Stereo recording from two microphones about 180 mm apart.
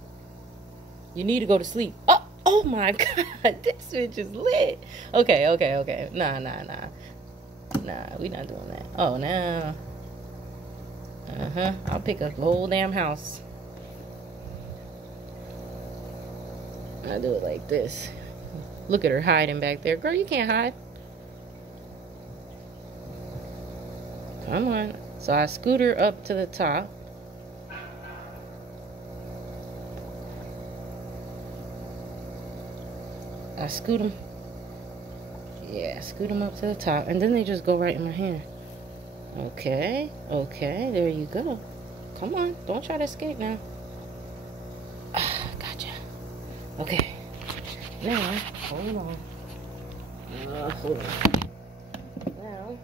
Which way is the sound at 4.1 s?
45° right (ahead or behind).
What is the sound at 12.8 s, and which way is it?
Speech, 45° right (ahead or behind).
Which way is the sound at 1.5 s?
45° right (ahead or behind).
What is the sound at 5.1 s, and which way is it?
A woman's voice, 25° right (ahead or behind).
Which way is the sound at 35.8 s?
55° right (ahead or behind).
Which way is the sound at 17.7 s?
70° right (ahead or behind).